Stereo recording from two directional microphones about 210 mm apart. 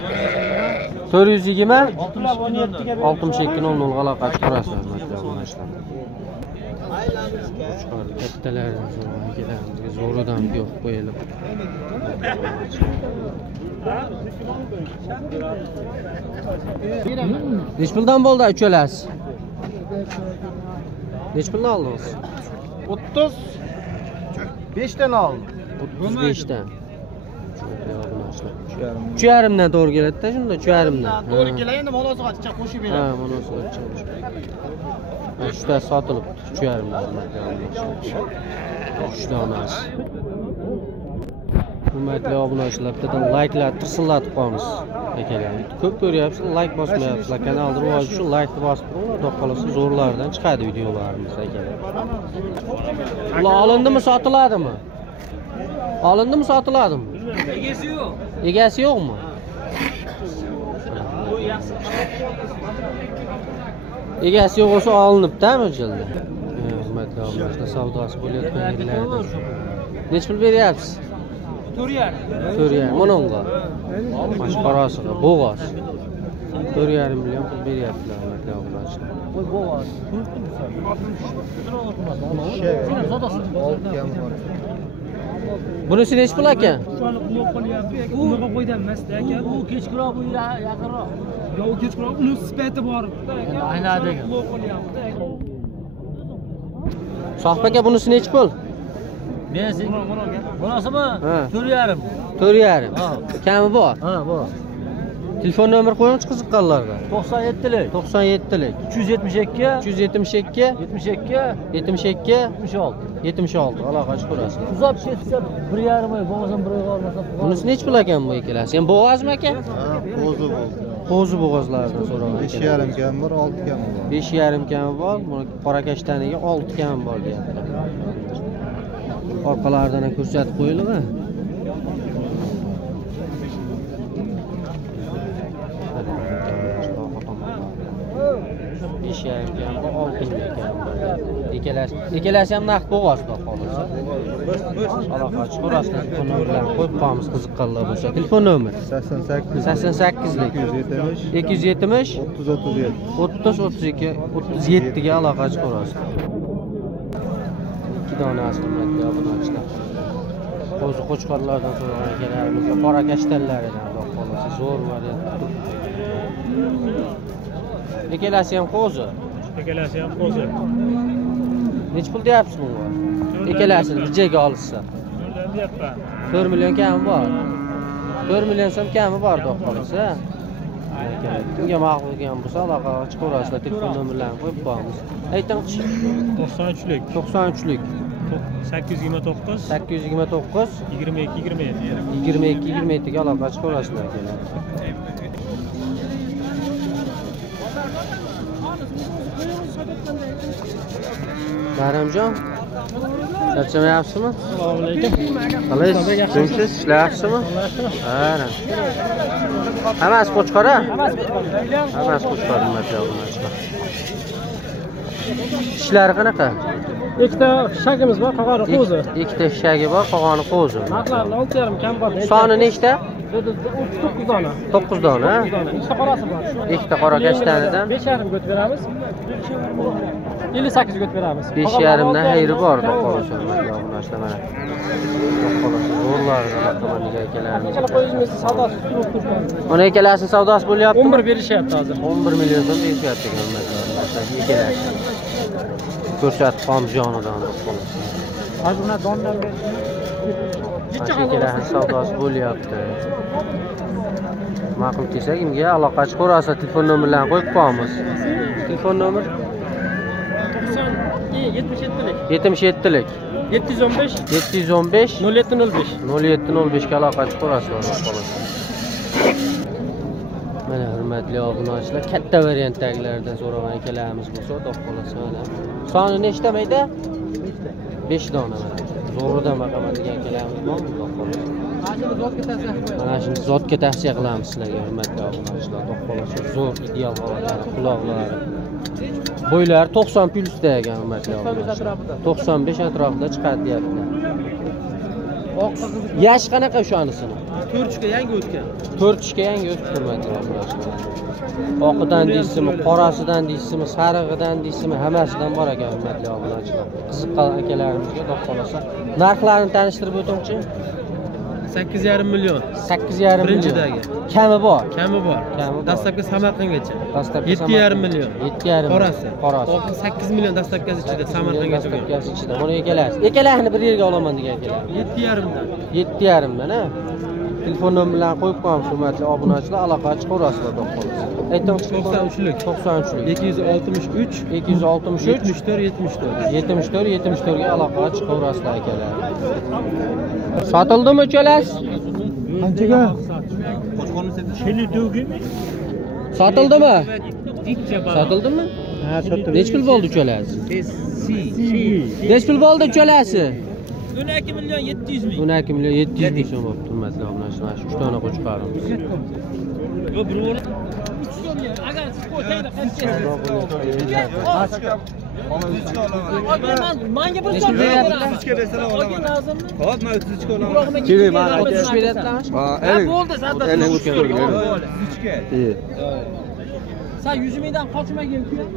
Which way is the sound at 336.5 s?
20° right (ahead or behind).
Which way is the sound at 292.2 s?
25° right (ahead or behind).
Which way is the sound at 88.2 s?
40° right (ahead or behind).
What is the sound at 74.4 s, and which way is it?
A man's voice, 25° right (ahead or behind).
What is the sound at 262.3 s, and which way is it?
Speech, 25° right (ahead or behind).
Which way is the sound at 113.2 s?
25° right (ahead or behind).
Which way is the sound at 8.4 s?
30° right (ahead or behind).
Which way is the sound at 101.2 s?
25° right (ahead or behind).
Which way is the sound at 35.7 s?
30° right (ahead or behind).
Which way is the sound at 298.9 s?
25° right (ahead or behind).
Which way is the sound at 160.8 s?
20° right (ahead or behind).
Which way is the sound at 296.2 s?
30° right (ahead or behind).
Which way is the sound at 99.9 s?
40° right (ahead or behind).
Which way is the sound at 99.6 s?
15° right (ahead or behind).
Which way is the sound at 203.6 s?
25° right (ahead or behind).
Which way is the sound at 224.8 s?
Centre (ahead or behind).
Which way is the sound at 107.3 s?
10° left (ahead or behind).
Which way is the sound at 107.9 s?
25° right (ahead or behind).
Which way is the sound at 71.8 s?
30° right (ahead or behind).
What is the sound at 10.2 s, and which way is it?
Speech, 35° right (ahead or behind).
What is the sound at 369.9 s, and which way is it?
Speech, 35° right (ahead or behind).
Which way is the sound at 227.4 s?
20° right (ahead or behind).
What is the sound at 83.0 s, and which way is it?
Speech, 20° right (ahead or behind).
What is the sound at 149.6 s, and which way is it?
Speech, 25° right (ahead or behind).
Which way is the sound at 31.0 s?
65° right (ahead or behind).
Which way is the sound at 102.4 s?
30° right (ahead or behind).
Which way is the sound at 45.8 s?
30° right (ahead or behind).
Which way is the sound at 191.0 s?
50° right (ahead or behind).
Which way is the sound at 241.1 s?
60° right (ahead or behind).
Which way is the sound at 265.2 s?
65° right (ahead or behind).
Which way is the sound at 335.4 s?
45° right (ahead or behind).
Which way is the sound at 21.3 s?
30° right (ahead or behind).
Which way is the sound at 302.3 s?
55° right (ahead or behind).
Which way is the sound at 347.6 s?
55° right (ahead or behind).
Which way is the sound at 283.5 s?
30° right (ahead or behind).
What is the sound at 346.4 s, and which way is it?
Speech, 35° right (ahead or behind).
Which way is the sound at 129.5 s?
35° right (ahead or behind).